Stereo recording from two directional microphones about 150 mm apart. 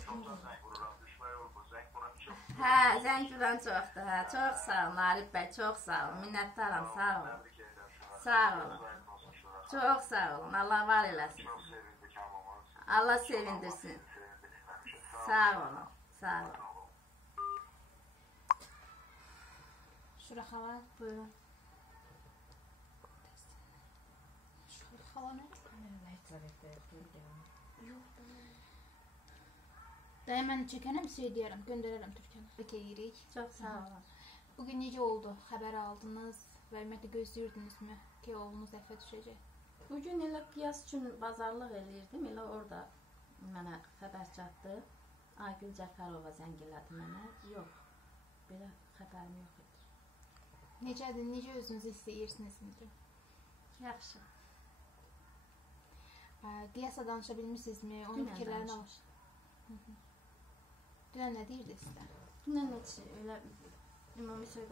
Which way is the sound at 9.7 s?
5° right (ahead or behind).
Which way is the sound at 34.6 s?
40° left (ahead or behind).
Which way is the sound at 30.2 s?
50° left (ahead or behind).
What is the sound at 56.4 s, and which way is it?
A woman's voice, 40° left (ahead or behind).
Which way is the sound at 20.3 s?
45° left (ahead or behind).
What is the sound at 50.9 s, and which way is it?
A woman's voice, 40° left (ahead or behind).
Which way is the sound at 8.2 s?
5° right (ahead or behind).